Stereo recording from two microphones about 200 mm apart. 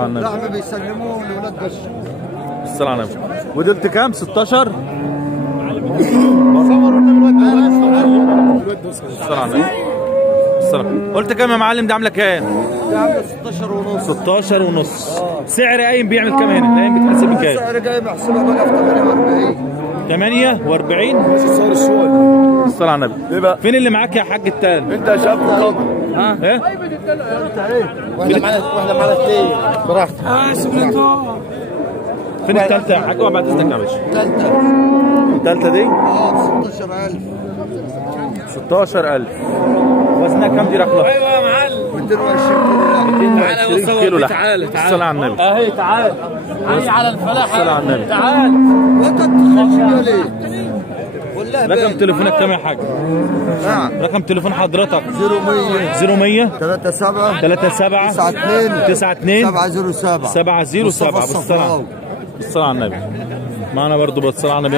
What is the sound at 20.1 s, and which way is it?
A man's voice, 40° left (ahead or behind).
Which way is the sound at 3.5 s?
15° left (ahead or behind).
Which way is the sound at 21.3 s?
45° right (ahead or behind).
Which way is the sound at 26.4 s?
55° left (ahead or behind).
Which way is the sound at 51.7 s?
55° left (ahead or behind).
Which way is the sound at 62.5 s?
25° left (ahead or behind).